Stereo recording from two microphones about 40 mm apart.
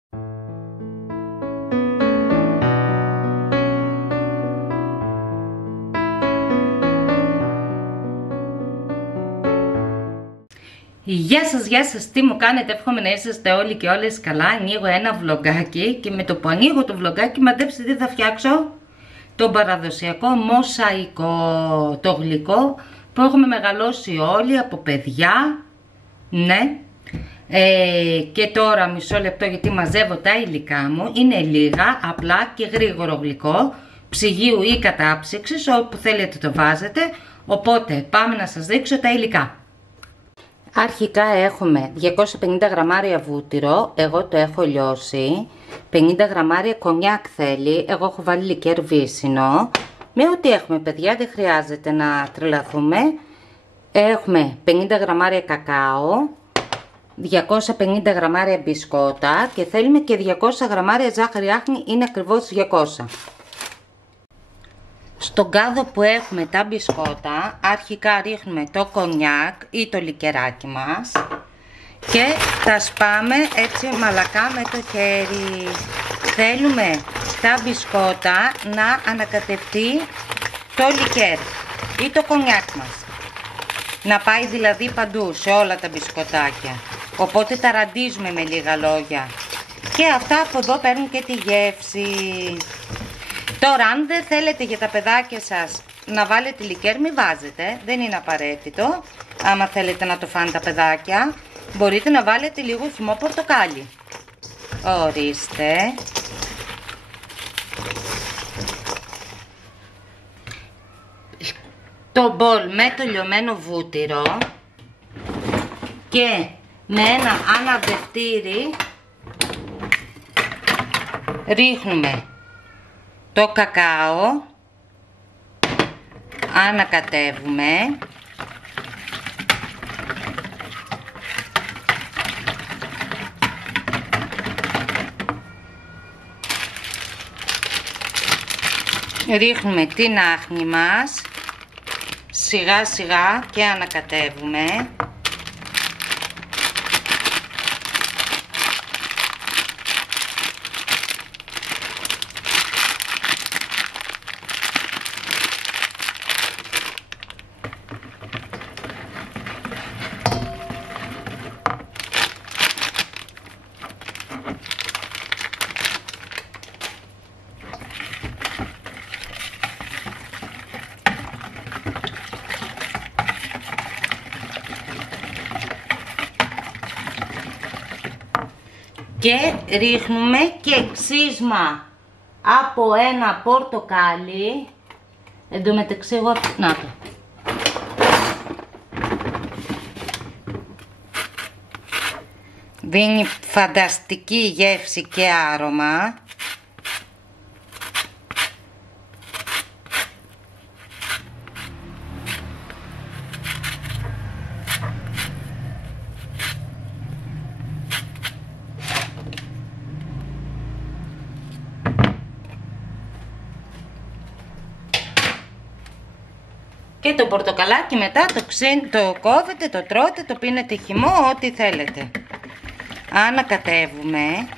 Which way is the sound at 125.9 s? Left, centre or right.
Centre.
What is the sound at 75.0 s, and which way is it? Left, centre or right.
Speech, centre.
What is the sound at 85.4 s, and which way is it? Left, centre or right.
Speech, centre.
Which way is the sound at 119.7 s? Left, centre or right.
Centre.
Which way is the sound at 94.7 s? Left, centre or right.
Centre.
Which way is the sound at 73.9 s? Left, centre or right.
Centre.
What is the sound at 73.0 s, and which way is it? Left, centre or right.
Speech, centre.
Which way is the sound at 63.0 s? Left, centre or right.
Centre.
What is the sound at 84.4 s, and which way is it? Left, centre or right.
Speech, centre.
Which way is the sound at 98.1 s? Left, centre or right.
Centre.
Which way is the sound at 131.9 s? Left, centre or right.
Centre.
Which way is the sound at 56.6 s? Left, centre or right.
Centre.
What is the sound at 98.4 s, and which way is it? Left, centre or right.
Speech, centre.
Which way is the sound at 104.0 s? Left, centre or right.
Centre.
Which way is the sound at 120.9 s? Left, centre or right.
Centre.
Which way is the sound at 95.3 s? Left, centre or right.
Centre.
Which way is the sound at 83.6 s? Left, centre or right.
Centre.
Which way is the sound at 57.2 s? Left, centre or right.
Centre.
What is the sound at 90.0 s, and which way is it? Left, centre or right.
Speech, centre.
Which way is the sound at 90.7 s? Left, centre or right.
Centre.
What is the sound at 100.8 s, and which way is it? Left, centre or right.
A woman's voice, centre.